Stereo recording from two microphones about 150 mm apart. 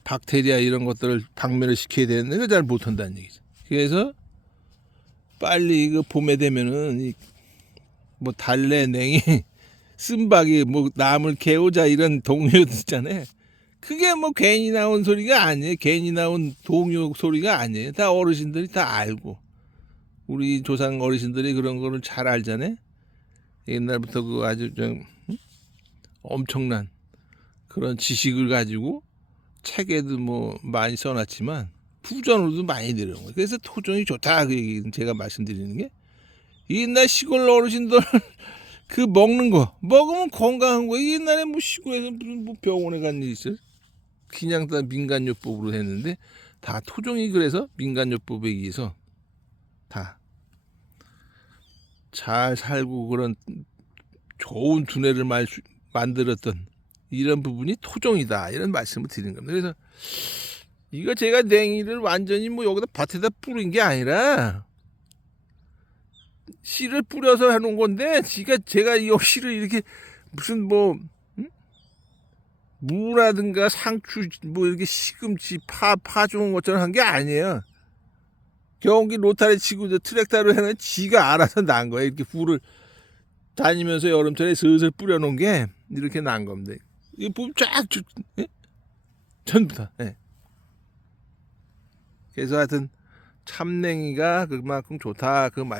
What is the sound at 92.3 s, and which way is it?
Speech, 25° right (ahead or behind).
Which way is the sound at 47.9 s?
35° right (ahead or behind).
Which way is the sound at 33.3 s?
50° right (ahead or behind).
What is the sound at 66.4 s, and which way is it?
Speech, 10° right (ahead or behind).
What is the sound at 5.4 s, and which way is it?
A man's voice, 50° right (ahead or behind).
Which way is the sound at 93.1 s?
5° right (ahead or behind).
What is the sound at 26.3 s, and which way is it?
Speech, 35° right (ahead or behind).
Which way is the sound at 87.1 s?
45° right (ahead or behind).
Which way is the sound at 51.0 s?
25° right (ahead or behind).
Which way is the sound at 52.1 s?
35° right (ahead or behind).